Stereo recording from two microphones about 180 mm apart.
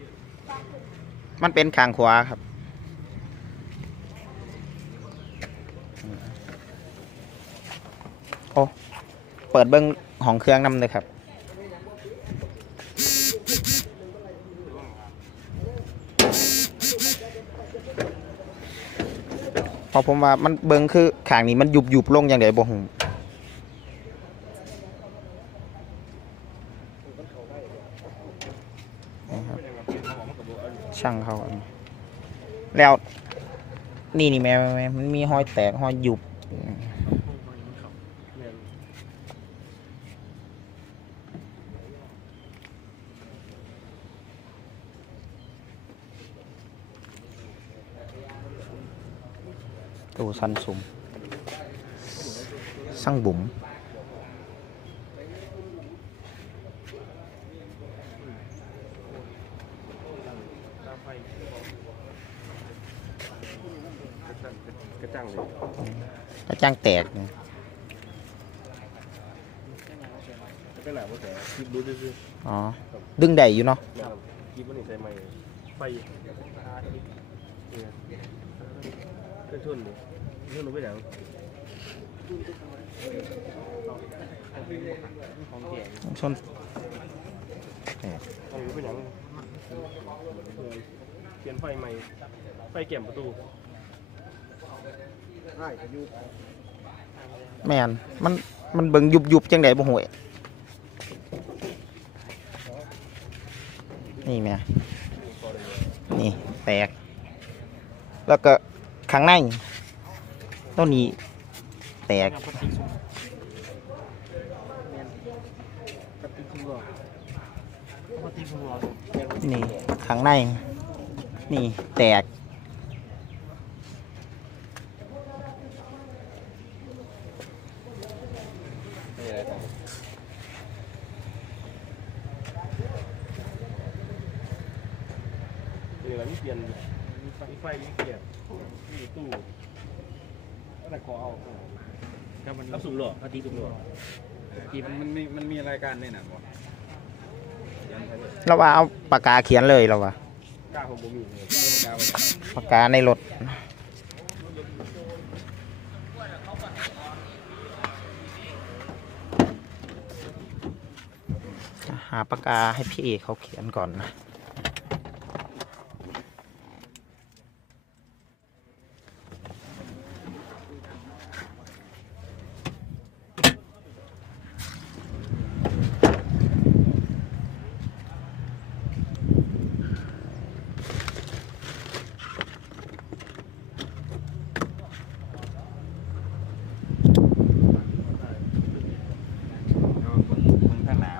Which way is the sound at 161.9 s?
10° left (ahead or behind).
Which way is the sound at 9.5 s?
10° left (ahead or behind).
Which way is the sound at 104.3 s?
35° left (ahead or behind).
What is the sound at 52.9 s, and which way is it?
A man's voice, 20° left (ahead or behind).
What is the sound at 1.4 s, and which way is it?
Speech, centre (ahead or behind).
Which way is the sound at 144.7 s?
60° right (ahead or behind).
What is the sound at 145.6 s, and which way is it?
Speech, 45° right (ahead or behind).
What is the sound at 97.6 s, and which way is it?
Speech, 25° left (ahead or behind).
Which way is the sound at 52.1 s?
20° left (ahead or behind).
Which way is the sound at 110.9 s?
5° left (ahead or behind).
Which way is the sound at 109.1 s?
Centre (ahead or behind).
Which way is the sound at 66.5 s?
25° left (ahead or behind).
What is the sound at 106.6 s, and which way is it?
Speech, 5° left (ahead or behind).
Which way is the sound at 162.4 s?
Centre (ahead or behind).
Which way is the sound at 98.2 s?
5° left (ahead or behind).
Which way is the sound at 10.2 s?
30° left (ahead or behind).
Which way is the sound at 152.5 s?
5° left (ahead or behind).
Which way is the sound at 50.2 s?
10° right (ahead or behind).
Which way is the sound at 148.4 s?
15° left (ahead or behind).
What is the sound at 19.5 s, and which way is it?
Speech, 25° left (ahead or behind).